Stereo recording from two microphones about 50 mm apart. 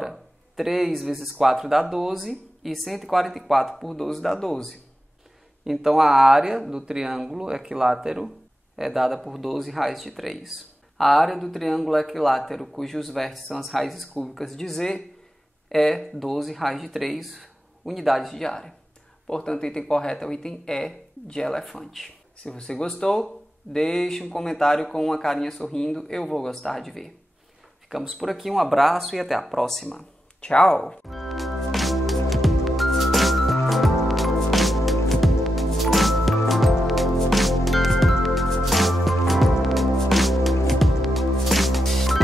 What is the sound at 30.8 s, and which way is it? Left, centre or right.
Music, centre.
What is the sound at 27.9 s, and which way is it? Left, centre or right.
Speech, centre.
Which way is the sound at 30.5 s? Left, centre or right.
Centre.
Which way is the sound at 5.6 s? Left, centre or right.
Centre.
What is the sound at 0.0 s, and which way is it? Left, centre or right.
Music, centre.